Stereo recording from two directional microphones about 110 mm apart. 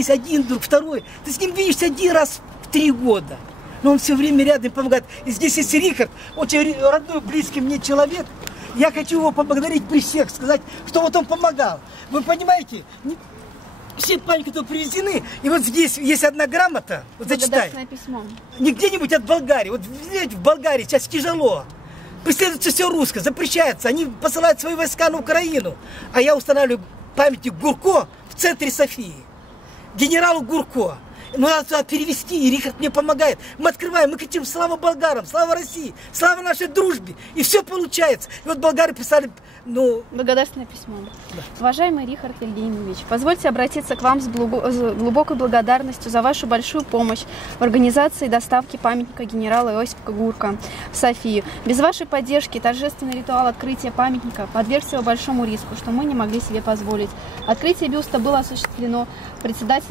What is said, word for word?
Один друг, второй. Ты с ним видишься один раз в три года. Но он все время рядом помогает. И здесь есть Рихард, очень родной, близкий мне человек. Я хочу его поблагодарить при всех, сказать, что вот он помогал. Вы понимаете, все памятники привезены. И вот здесь есть одна грамота, вот зачитай. Письмо. Не где-нибудь от Болгарии. Вот в Болгарии сейчас тяжело. Преследуется все русское, запрещается. Они посылают свои войска на Украину. А я устанавливаю памятник Гурко в центре Софии. Генералу Гурко. Ну, надо туда перевести, и Рихард мне помогает. Мы открываем, мы кричим слава болгарам, слава России, слава нашей дружбе. И все получается. И вот болгары писали, ну... Благодарственное письмо. Да. Уважаемый Рихард Вильгельмович, позвольте обратиться к вам с глубокой благодарностью за вашу большую помощь в организации доставки памятника генерала Иосипа Гурко в Софию. Без вашей поддержки торжественный ритуал открытия памятника подвергся его большому риску, что мы не могли себе позволить. Открытие бюста было осуществлено председателем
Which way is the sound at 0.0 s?
Centre (ahead or behind).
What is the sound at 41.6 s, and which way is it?
Speech, 45° right (ahead or behind).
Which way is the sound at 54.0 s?
25° right (ahead or behind).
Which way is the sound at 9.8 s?
35° left (ahead or behind).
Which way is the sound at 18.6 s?
Centre (ahead or behind).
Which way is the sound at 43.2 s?
5° right (ahead or behind).